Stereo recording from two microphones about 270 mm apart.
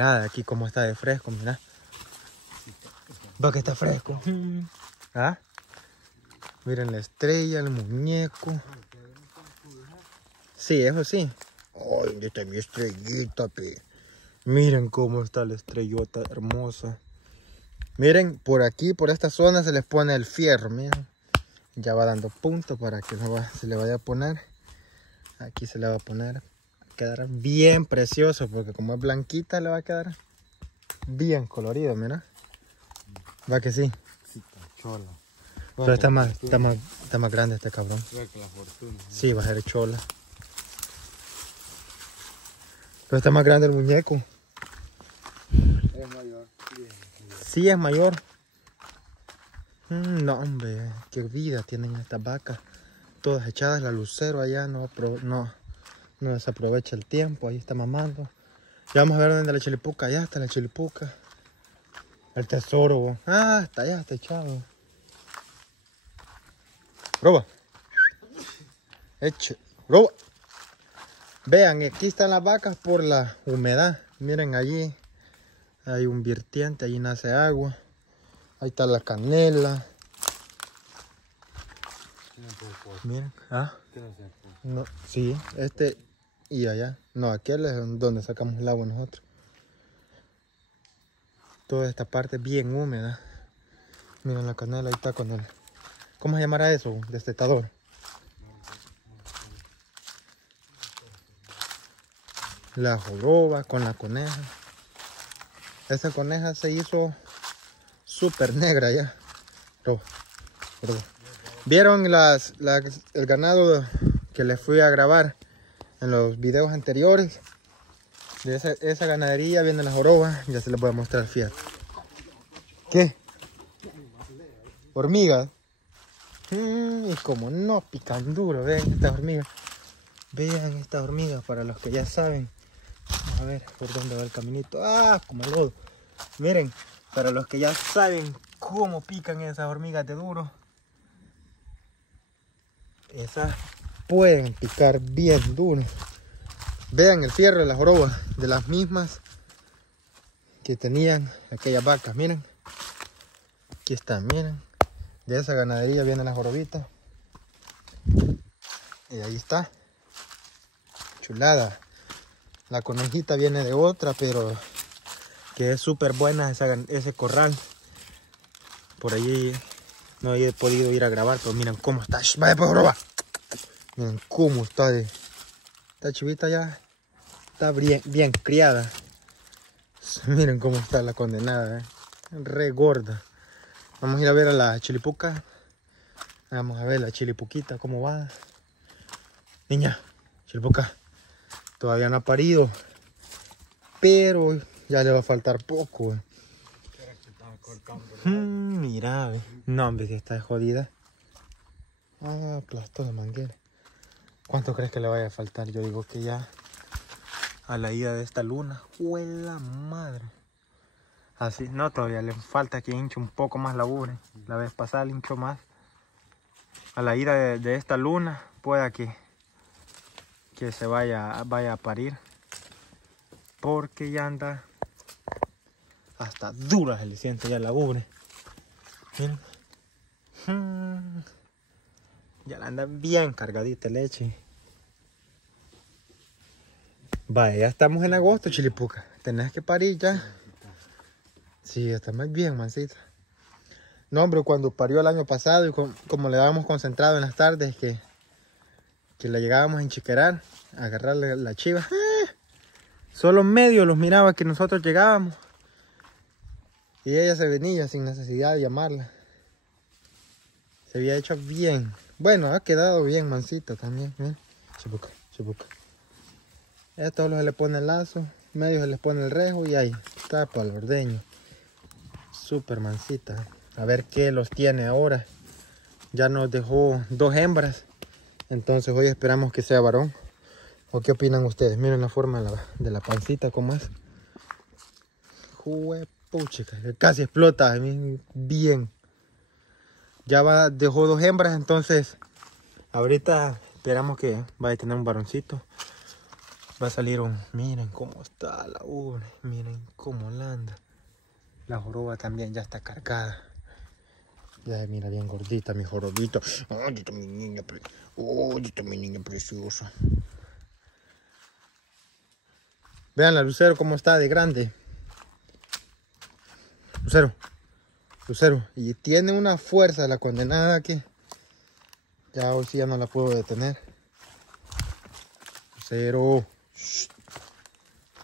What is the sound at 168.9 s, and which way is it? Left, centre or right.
Speech, centre.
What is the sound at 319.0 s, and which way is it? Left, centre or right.
Speech, right.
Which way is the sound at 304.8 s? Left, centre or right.
Right.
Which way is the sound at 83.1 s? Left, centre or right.
Centre.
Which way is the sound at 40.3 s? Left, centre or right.
Centre.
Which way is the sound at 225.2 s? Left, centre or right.
Left.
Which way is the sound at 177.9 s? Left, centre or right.
Right.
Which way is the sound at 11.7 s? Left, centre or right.
Right.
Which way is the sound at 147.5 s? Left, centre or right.
Right.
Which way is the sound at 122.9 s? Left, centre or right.
Centre.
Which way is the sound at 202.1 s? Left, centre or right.
Right.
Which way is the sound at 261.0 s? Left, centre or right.
Right.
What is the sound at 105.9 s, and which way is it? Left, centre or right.
Speech, centre.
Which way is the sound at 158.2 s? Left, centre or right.
Centre.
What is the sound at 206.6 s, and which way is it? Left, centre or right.
Speech, centre.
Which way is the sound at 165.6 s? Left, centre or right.
Right.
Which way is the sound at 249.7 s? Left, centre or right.
Centre.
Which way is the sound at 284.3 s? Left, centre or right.
Centre.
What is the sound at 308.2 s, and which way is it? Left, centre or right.
Speech, right.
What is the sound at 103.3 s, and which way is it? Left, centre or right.
Speech, right.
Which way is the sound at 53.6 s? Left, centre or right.
Centre.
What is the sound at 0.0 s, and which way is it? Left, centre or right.
Speech, centre.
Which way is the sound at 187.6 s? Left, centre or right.
Right.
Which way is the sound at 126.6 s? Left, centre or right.
Right.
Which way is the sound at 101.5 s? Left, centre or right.
Centre.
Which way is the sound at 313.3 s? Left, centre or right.
Right.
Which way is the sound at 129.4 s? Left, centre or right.
Centre.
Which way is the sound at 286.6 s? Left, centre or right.
Right.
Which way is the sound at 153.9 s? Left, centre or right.
Right.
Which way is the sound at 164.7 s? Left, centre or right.
Centre.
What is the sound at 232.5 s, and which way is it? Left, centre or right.
Speech, centre.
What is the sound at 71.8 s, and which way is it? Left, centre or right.
Speech, right.